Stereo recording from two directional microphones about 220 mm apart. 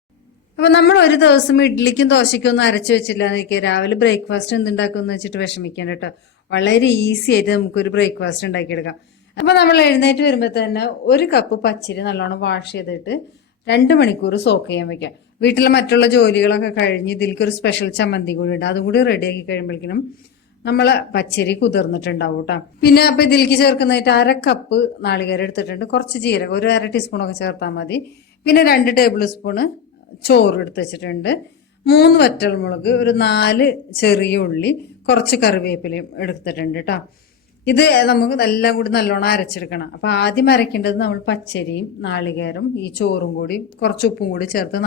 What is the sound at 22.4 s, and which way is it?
Speech, 50° left (ahead or behind).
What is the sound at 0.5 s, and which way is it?
A woman's voice, 55° left (ahead or behind).